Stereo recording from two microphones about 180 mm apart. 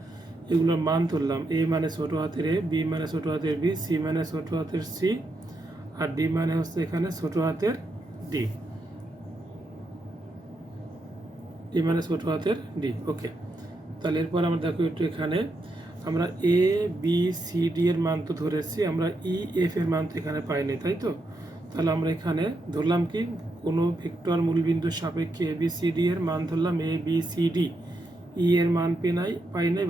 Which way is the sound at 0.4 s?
25° right (ahead or behind).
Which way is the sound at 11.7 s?
25° right (ahead or behind).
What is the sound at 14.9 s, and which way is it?
Speech, 30° right (ahead or behind).